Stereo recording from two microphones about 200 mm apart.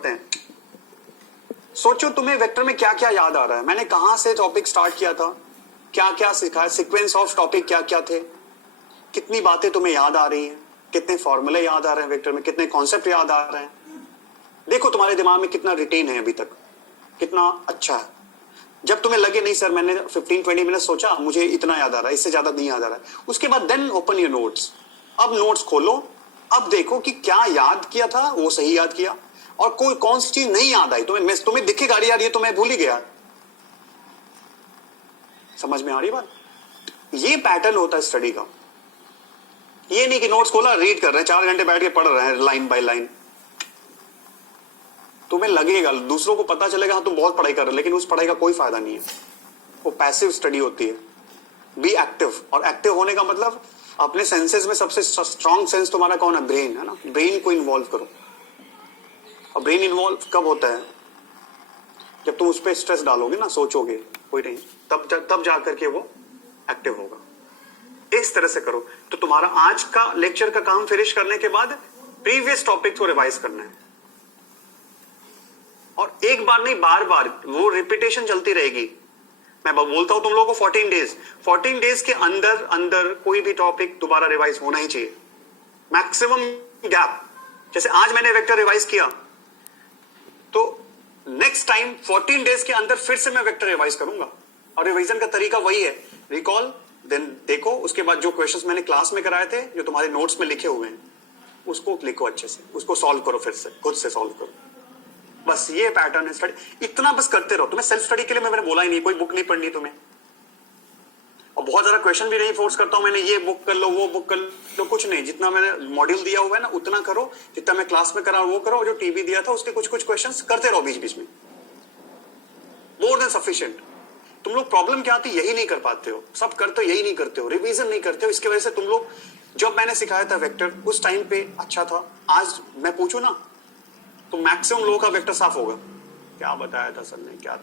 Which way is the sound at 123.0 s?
45° left (ahead or behind).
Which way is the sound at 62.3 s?
45° left (ahead or behind).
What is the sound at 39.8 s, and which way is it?
A man's voice, 45° left (ahead or behind).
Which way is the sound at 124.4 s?
45° left (ahead or behind).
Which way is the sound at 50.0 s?
45° left (ahead or behind).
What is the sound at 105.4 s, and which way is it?
Speech, 45° left (ahead or behind).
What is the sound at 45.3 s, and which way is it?
A man's voice, 40° left (ahead or behind).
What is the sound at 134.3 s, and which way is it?
A man's voice, 45° left (ahead or behind).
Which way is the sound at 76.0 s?
45° left (ahead or behind).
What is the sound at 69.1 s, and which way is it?
Speech, 50° left (ahead or behind).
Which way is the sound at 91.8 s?
45° left (ahead or behind).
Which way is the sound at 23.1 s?
40° left (ahead or behind).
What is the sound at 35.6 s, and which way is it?
A man's voice, 45° left (ahead or behind).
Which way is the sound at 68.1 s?
45° left (ahead or behind).